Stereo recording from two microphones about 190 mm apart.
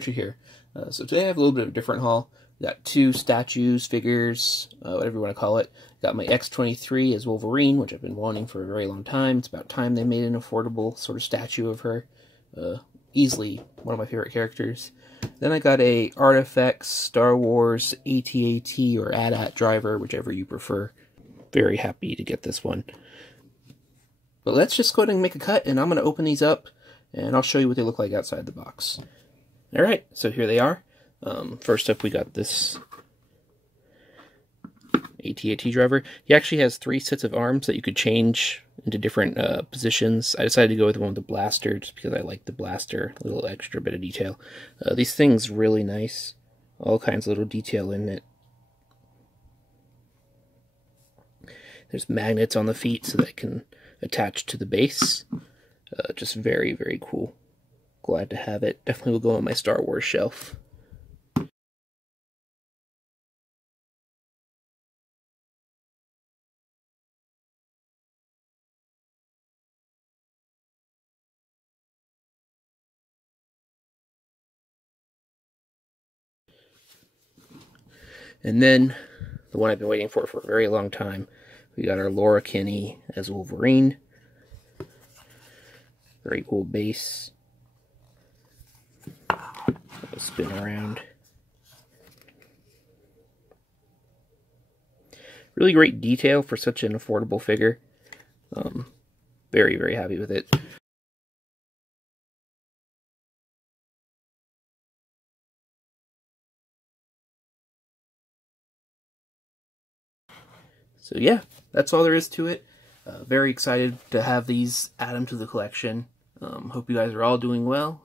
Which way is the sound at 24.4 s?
25° left (ahead or behind).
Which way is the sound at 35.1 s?
Centre (ahead or behind).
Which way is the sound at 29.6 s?
10° left (ahead or behind).